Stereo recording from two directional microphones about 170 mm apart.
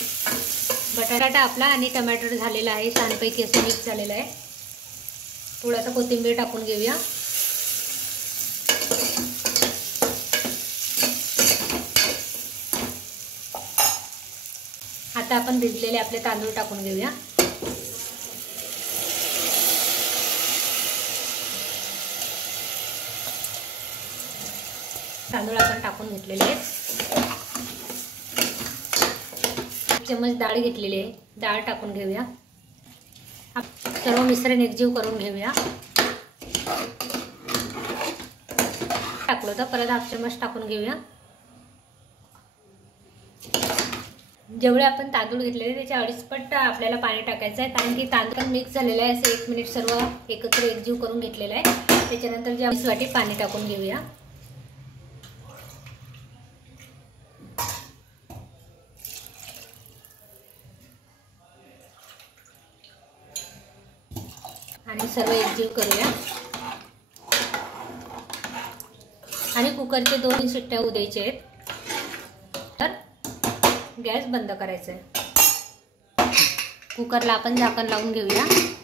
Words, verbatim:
बटाटा आपला आणि टोमॅटो झालेला आहे, छानपैकी असं मिक्स झालेला आहे. थोडासा कोथिंबीर टाकून घेऊया. आता आपण भिजलेले आपले तांदूळ टाकून घेऊया. तांदूळ आपण टाकून घेतलेले आहेत. एक चम्मच डाळ घेतलेली आहे, डाळ टाकून घेऊया. सर्व मिश्रण एकजीव करून घेऊया. टाकलं तर परत हाफ चम्मच टाकून घेऊया. जेवढे आपण तांदूळ घेतलेले त्याच्या अडीच पट आपल्याला पाणी टाकायचं आहे, कारण की तांदूळ मिक्स झालेला आहे. असं एक मिनिट सर्व एकत्र एकजीव करून घेतलेलं आहे. त्याच्यानंतर जे अडीच वाटी पाणी टाकून घेऊया. आणि सर्व एकजीव करूया. आणि कुकरचे दोन शिट्ट्या होऊ द्यायचे आहेत. तर गॅस बंद करायचा आहे. कुकरला आपण झाकण लावून घेऊया.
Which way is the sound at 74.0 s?
15° right (ahead or behind).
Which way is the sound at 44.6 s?
20° right (ahead or behind).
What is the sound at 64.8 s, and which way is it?
A child's voice, 15° right (ahead or behind).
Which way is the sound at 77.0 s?
10° right (ahead or behind).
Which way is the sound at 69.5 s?
15° right (ahead or behind).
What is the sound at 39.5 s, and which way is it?
A woman's voice, 10° right (ahead or behind).